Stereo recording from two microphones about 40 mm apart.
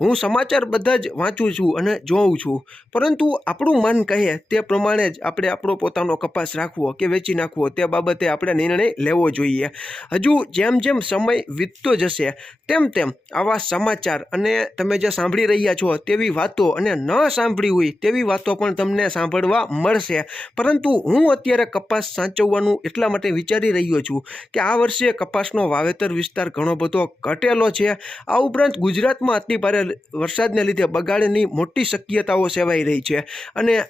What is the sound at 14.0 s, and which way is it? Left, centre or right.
Speech, centre.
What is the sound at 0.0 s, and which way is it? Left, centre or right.
Speech, centre.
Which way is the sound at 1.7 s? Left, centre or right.
Centre.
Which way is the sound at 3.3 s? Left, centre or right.
Left.